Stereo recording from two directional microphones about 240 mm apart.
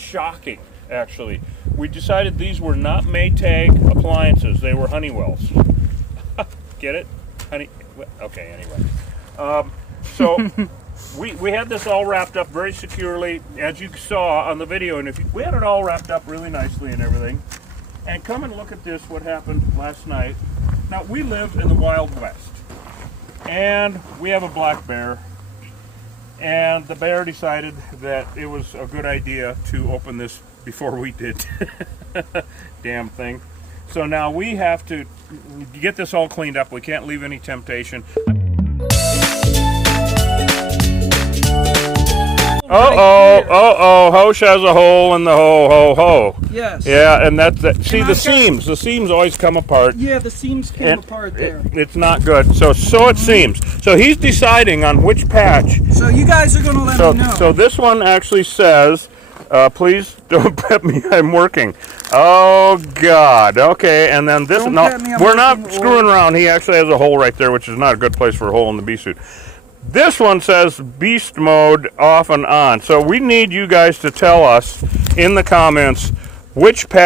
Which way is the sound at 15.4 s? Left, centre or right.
Centre.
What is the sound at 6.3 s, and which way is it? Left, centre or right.
Chicken, centre.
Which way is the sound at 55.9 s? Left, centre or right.
Centre.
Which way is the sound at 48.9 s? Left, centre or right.
Right.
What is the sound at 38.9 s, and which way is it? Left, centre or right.
Music, centre.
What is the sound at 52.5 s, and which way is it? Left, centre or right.
Speech, centre.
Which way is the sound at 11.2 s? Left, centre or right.
Centre.